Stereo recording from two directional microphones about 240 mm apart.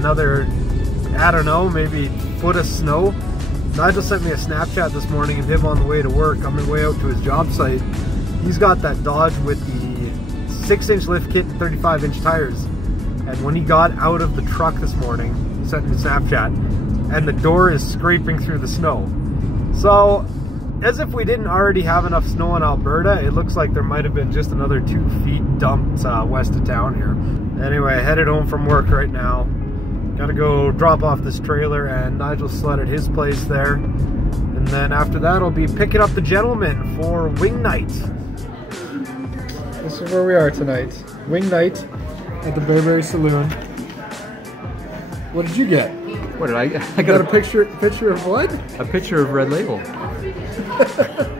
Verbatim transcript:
another, I don't know, maybe foot of snow. Nigel sent me a Snapchat this morning of him on the way to work, on the way out to his job site. He's got that Dodge with the six inch lift kit and thirty-five inch tires. And when he got out of the truck this morning, he sent me a Snapchat, and the door is scraping through the snow. So, as if we didn't already have enough snow in Alberta, it looks like there might have been just another two feet dumped uh, west of town here. Anyway, headed home from work right now. Gotta go drop off this trailer and Nigel sled at his place there. And then after that, I'll be picking up the gentleman for wing night. This is where we are tonight. Wing night at the Bayberry Saloon. What did you get? What did I get? I got, got a, a picture picture of what? A picture of Red Label.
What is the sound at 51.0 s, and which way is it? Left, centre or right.
Speech, centre.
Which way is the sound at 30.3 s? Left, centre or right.
Centre.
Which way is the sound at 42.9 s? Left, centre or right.
Right.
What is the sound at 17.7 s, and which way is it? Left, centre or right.
Speech, centre.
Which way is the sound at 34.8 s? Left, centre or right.
Centre.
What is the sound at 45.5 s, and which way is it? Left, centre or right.
Speech, right.